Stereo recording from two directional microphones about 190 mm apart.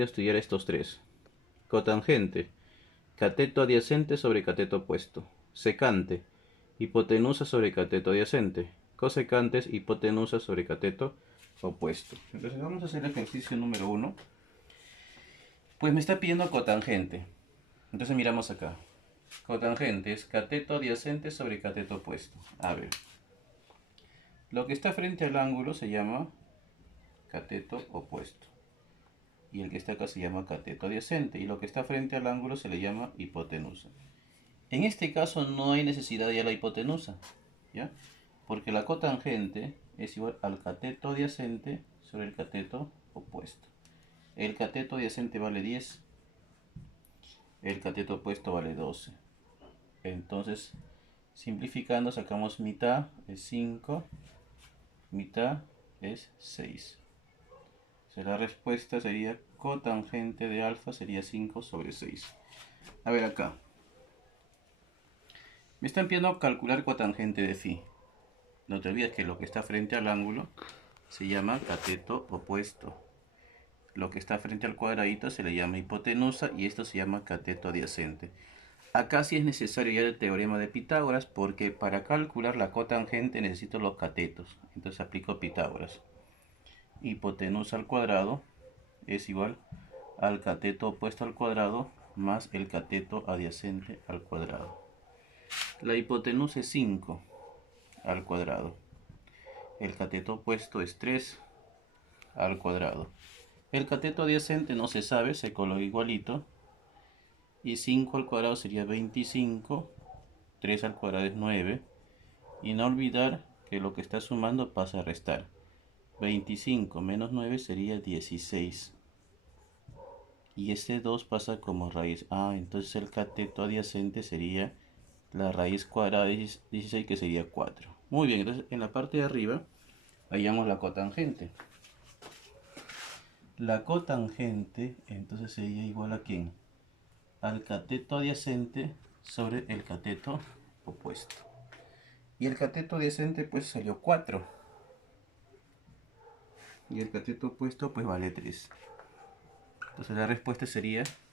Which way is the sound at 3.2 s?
Centre (ahead or behind).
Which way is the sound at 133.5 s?
25° right (ahead or behind).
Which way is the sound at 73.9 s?
45° right (ahead or behind).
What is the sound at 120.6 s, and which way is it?
Speech, 35° right (ahead or behind).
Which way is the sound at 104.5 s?
35° right (ahead or behind).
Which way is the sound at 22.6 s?
40° right (ahead or behind).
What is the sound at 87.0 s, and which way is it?
A man's voice, 40° right (ahead or behind).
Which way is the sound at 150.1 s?
20° right (ahead or behind).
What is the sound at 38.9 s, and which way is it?
Speech, 20° right (ahead or behind).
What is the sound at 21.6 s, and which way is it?
Speech, 50° right (ahead or behind).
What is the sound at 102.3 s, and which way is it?
Speech, 40° right (ahead or behind).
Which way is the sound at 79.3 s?
45° right (ahead or behind).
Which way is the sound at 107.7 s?
25° right (ahead or behind).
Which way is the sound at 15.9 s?
50° right (ahead or behind).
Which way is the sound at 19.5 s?
55° right (ahead or behind).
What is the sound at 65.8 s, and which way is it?
Speech, 60° right (ahead or behind).